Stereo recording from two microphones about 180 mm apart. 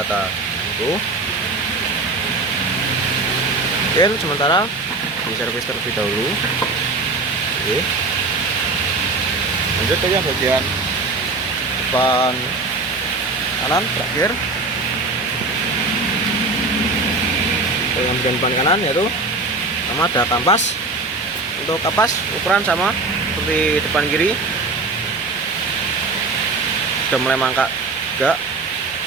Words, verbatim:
Kata itu. Oke, sementara di servis terlebih dahulu. Oke. Lanjut ke yang bagian depan kanan terakhir. Yang bagian depan kanan yaitu sama ada kampas. Untuk kampas ukuran sama seperti depan kiri. Sudah mulai mangkak juga.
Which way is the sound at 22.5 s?
Centre (ahead or behind).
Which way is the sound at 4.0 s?
25° left (ahead or behind).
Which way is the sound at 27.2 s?
Centre (ahead or behind).